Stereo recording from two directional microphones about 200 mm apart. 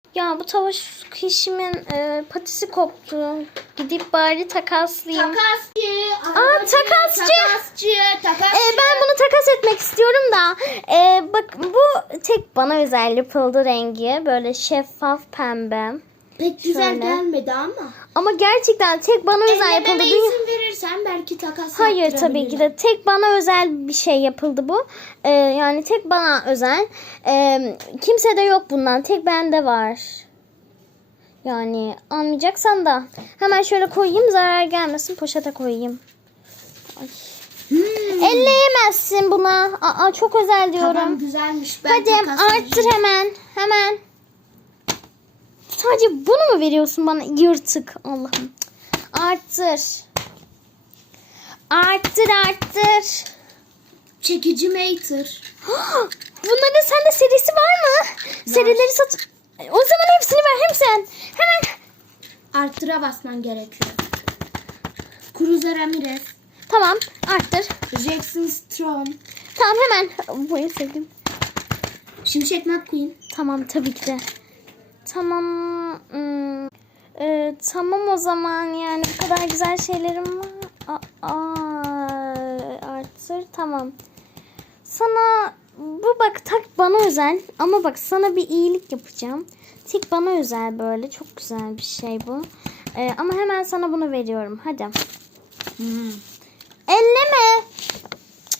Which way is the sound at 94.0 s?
10° right (ahead or behind).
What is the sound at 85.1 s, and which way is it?
Speech, 5° right (ahead or behind).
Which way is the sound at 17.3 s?
55° right (ahead or behind).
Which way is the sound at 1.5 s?
5° left (ahead or behind).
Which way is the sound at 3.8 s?
20° right (ahead or behind).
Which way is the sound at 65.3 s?
50° right (ahead or behind).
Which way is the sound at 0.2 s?
Centre (ahead or behind).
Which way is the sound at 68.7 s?
50° right (ahead or behind).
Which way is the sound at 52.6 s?
5° left (ahead or behind).